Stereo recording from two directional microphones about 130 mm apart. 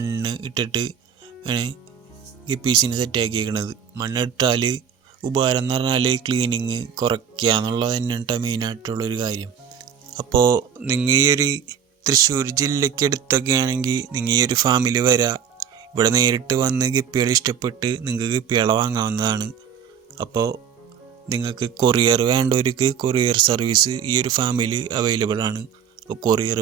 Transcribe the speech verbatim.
മണ്ണ് ഇട്ടിട്ട് ആണ് ഗപ്പീസിനെ സെറ്റാക്കിയേക്കണത്. മണ്ണിട്ടാൽ ഉപകാരം എന്ന് പറഞ്ഞാൽ ക്ലീനിങ് കുറയ്ക്കുക എന്നുള്ളത് തന്നെയാണ് മെയിനായിട്ടുള്ളൊരു കാര്യം. അപ്പോൾ നിങ്ങൾ ഈ ഒരു തൃശ്ശൂർ ജില്ലയ്ക്ക് അടുത്തൊക്കെ ആണെങ്കിൽ നിങ്ങൾ ഈ ഒരു ഫാമിൽ വരാം. ഇവിടെ നേരിട്ട് വന്ന് ഗപ്പികളെ ഇഷ്ടപ്പെട്ട് നിങ്ങൾക്ക് ഗപ്പികളെ വാങ്ങാവുന്നതാണ്. അപ്പോൾ നിങ്ങൾക്ക് കൊറിയർ വേണ്ടവർക്ക് കൊറിയർ സർവീസ് ഈ ഒരു ഫാമിൽ അവൈലബിൾ ആണ്. അപ്പോൾ കൊറിയർ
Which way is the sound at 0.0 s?
30° right (ahead or behind).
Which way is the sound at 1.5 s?
30° right (ahead or behind).